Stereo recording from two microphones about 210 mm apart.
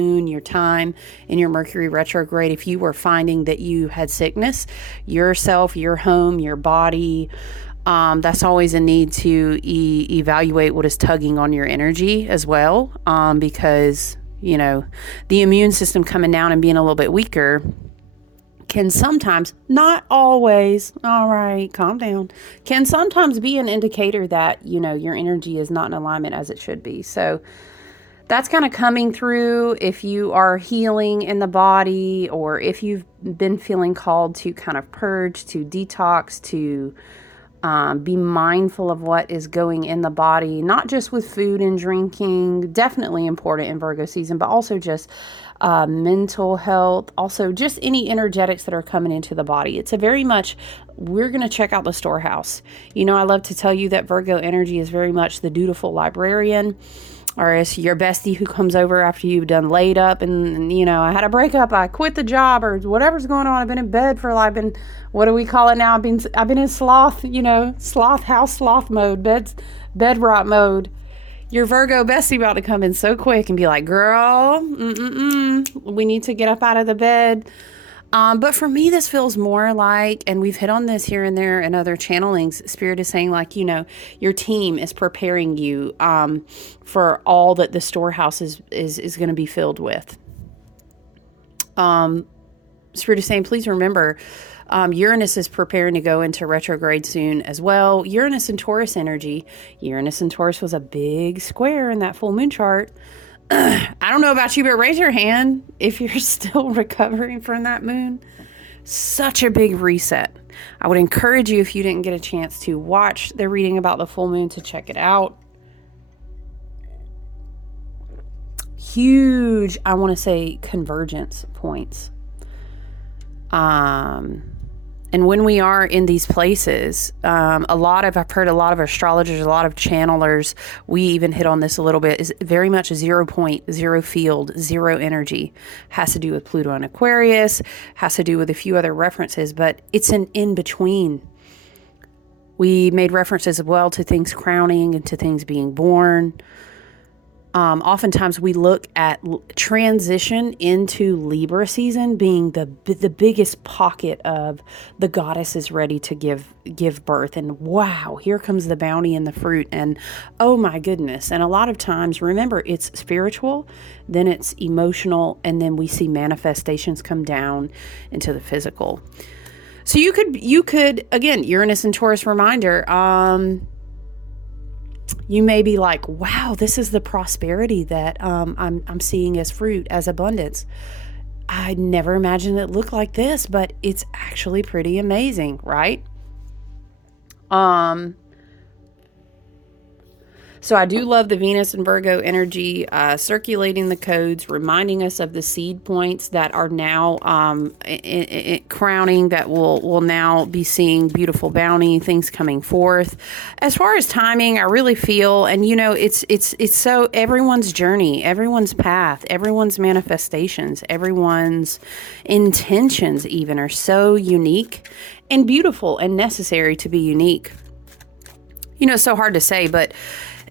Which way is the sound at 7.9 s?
45° right (ahead or behind).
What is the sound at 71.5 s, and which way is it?
Speech, 35° right (ahead or behind).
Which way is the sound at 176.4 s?
35° right (ahead or behind).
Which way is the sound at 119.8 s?
25° right (ahead or behind).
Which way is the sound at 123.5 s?
40° right (ahead or behind).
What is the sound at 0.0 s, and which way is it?
Speech, 30° right (ahead or behind).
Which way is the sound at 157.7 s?
25° right (ahead or behind).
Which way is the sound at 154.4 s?
30° right (ahead or behind).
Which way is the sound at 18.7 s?
40° right (ahead or behind).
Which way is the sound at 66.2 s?
20° right (ahead or behind).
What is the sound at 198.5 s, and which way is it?
Speech, 45° right (ahead or behind).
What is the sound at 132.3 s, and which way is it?
Speech, 50° right (ahead or behind).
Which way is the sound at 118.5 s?
15° right (ahead or behind).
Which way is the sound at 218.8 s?
50° right (ahead or behind).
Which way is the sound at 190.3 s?
5° right (ahead or behind).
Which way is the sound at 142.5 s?
45° right (ahead or behind).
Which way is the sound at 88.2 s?
30° right (ahead or behind).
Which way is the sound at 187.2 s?
5° right (ahead or behind).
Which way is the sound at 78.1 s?
45° right (ahead or behind).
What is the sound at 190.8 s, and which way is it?
Speech, 25° right (ahead or behind).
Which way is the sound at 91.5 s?
35° right (ahead or behind).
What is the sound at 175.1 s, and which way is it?
Speech, 35° right (ahead or behind).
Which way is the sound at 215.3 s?
30° right (ahead or behind).